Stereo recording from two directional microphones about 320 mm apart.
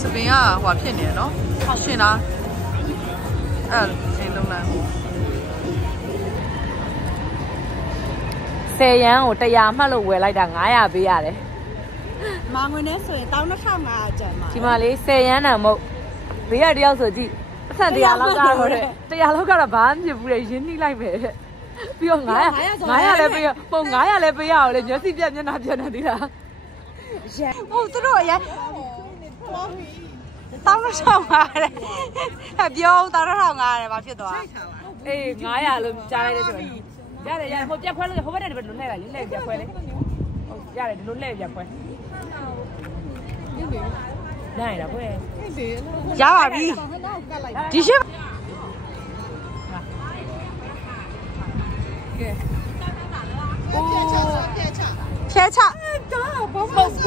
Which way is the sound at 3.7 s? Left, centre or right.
Centre.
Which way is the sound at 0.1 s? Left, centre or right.
Centre.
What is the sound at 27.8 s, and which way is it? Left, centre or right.
Speech, centre.